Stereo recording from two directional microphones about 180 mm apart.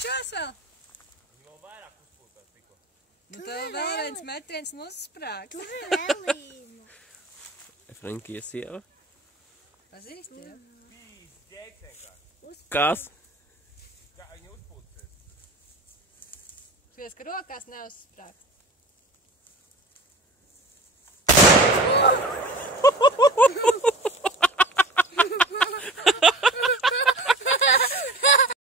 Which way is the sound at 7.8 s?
10° left (ahead or behind).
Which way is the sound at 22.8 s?
20° left (ahead or behind).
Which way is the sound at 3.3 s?
55° left (ahead or behind).